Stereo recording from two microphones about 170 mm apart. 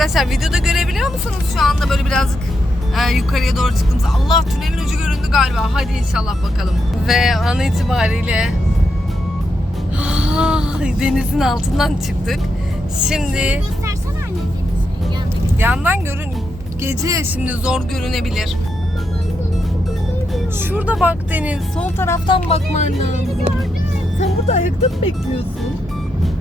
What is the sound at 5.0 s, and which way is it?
Speech, centre (ahead or behind).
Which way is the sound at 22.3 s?
35° left (ahead or behind).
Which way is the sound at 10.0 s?
5° right (ahead or behind).